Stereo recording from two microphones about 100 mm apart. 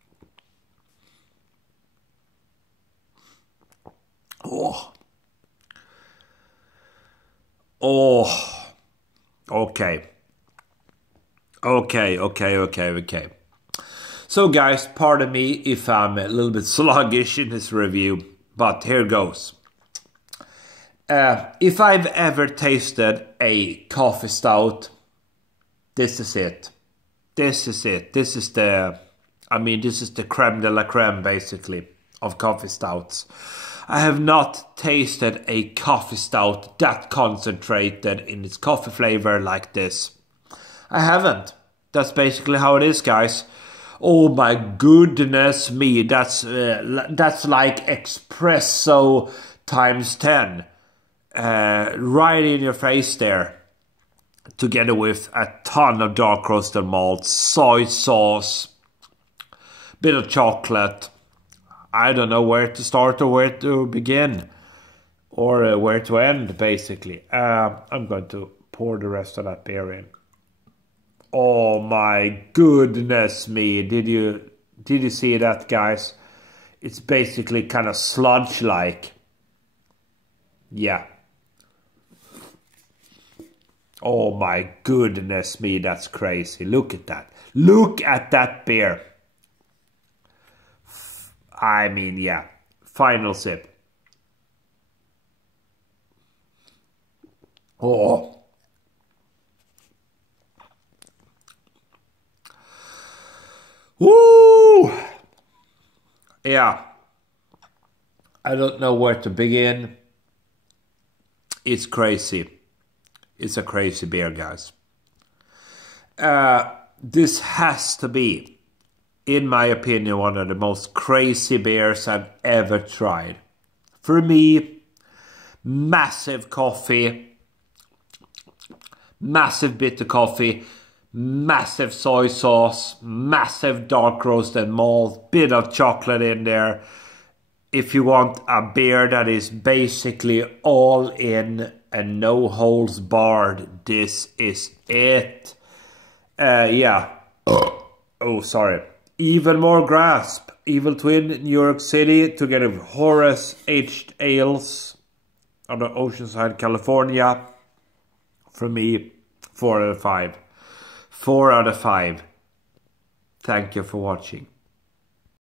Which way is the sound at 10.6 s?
30° right (ahead or behind).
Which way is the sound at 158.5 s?
30° right (ahead or behind).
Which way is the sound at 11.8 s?
15° right (ahead or behind).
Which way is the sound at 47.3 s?
40° right (ahead or behind).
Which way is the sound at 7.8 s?
30° right (ahead or behind).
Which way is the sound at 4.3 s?
30° right (ahead or behind).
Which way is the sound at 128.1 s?
50° right (ahead or behind).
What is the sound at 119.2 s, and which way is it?
Speech, 40° right (ahead or behind).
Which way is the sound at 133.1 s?
40° right (ahead or behind).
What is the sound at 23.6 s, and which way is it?
Speech, 50° right (ahead or behind).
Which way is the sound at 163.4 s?
45° right (ahead or behind).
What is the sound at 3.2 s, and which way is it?
Sniff, 45° right (ahead or behind).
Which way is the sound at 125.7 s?
45° right (ahead or behind).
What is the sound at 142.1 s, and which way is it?
Speech, 50° right (ahead or behind).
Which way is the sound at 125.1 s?
35° right (ahead or behind).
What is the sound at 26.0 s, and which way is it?
Speech, 45° right (ahead or behind).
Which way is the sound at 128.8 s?
50° right (ahead or behind).